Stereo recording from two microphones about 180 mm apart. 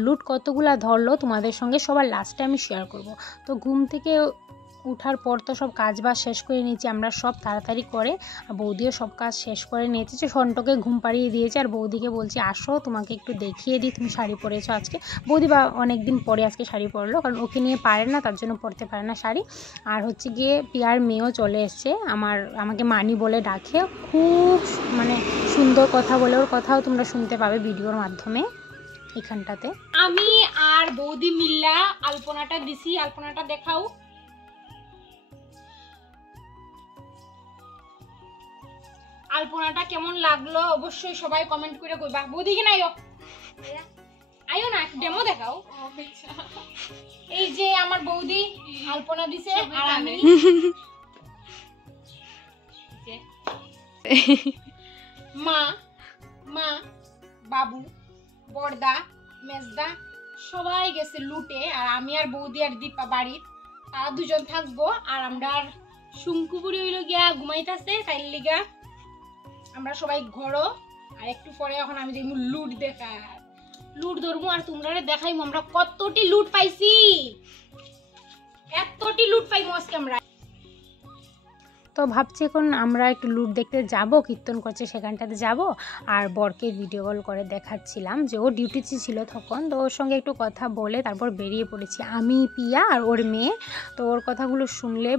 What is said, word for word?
লুট কতগুলা ধরলো তোমাদের সঙ্গে সবার লাস্টে আমি শেয়ার করব। তো ঘুম থেকে উঠার পর তো সব কাজ বাজ শেষ করে নিয়েছি আমরা সব তাড়াতাড়ি করে, বৌদিও সব কাজ শেষ করে নিয়েছে। যে সন্টকে ঘুম পাড়িয়ে দিয়েছে আর বৌদিকে বলছি আসো তোমাকে একটু দেখিয়ে দিই, তুমি শাড়ি পরেছো আজকে। বৌদি বা অনেকদিন পরে আজকে শাড়ি পরলো, কারণ ওকে নিয়ে পারে না, তার জন্য পরতে পারে না শাড়ি। আর হচ্ছে গিয়ে পিয়ার মেয়েও চলে এসছে, আমার আমাকে মানি বলে ডাকে, খুব মানে সুন্দর কথা বলে, ওর কথাও তোমরা শুনতে পাবে ভিডিওর মাধ্যমে এখানটাতে। আমি আর বৌদি মিল্লা আলপনাটা দিছি, আলপনাটা দেখাও। আলপনাটা কেমন লাগলো অবশ্যই সবাই কমেন্ট করে কইবা। বৌদি কি নাইও আইও না, ডেমো দেখাও। এই যে আমার বৌদি আলপনা দিছে আর আমি মা মা বাবু বড়দা মেজদা সবাই গেছে লুটে, আর আমি আর বৌদি আর দীপা বাড়ির, তারা দুজন থাকবো। আর আমরা শুঙ্কুপুরি হইল গিয়া ঘুমাইতেছে, তাই লিগা আমরা সবাই ঘরো। আর একটু পরে এখন আমি দেখবো লুট দেখা, লুট ধরবো আর তোমরা দেখাইবো আমরা কতটি লুট পাইছি, এতটি লুট পাইবো আজকে আমরা। তো ভাবছি এখন আমরা একটু লুট দেখতে যাব, কীর্তন করছে সেখানটাতে যাব। আর বরকে ভিডিও কল করে দেখাচ্ছিলাম যে ও ডিউটিতে ছিল তখন, তো ওর সঙ্গে একটু কথা বলে তারপর বেরিয়ে পড়েছি আমি, পিয়া আর ওর মেয়ে। তো ওর কথাগুলো শুনলে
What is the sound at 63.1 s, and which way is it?
A woman's voice, 35° right (ahead or behind).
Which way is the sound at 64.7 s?
5° right (ahead or behind).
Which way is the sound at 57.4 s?
Centre (ahead or behind).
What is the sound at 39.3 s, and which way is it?
A woman's voice, 10° right (ahead or behind).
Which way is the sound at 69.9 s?
10° right (ahead or behind).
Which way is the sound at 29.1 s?
20° left (ahead or behind).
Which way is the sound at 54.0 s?
Centre (ahead or behind).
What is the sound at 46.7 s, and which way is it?
A woman's voice, 15° right (ahead or behind).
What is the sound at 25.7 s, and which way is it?
Speech, 20° left (ahead or behind).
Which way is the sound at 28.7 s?
Centre (ahead or behind).